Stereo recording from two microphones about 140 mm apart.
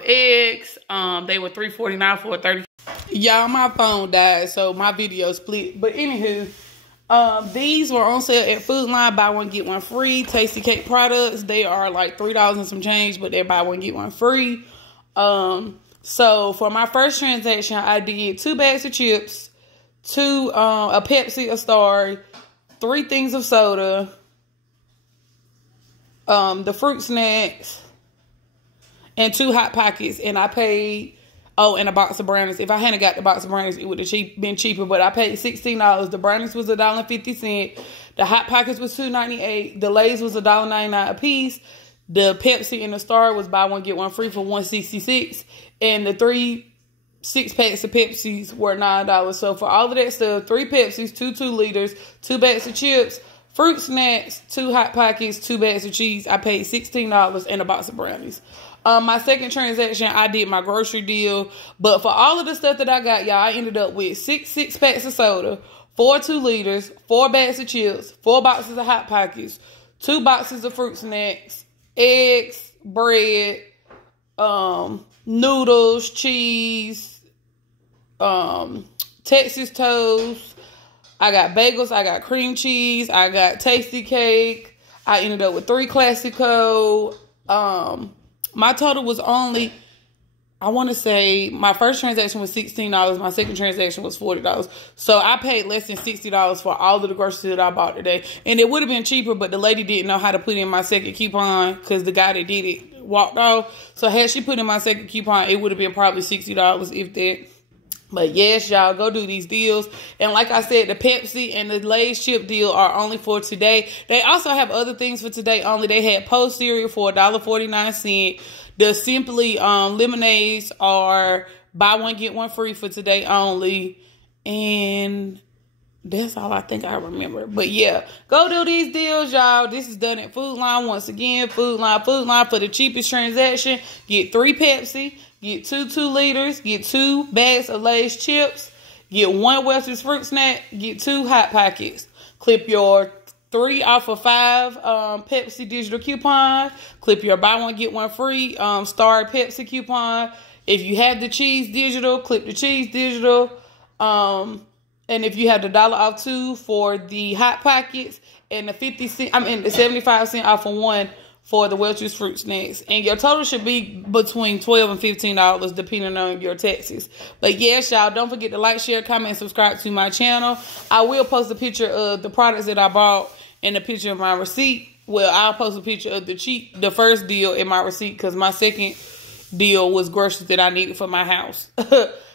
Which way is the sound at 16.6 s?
30° left (ahead or behind).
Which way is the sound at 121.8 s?
60° left (ahead or behind).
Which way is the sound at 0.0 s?
15° right (ahead or behind).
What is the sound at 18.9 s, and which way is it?
Speech, 25° left (ahead or behind).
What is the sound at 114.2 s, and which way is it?
Speech, 60° left (ahead or behind).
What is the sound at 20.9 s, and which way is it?
Speech, 30° left (ahead or behind).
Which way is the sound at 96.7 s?
60° left (ahead or behind).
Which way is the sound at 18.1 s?
55° left (ahead or behind).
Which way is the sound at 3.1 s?
85° left.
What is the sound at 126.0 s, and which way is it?
Speech, 60° left (ahead or behind).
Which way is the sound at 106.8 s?
60° left (ahead or behind).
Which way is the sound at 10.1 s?
65° left (ahead or behind).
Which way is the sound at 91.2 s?
55° left (ahead or behind).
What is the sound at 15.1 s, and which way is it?
Speech, 20° left (ahead or behind).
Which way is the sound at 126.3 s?
45° left (ahead or behind).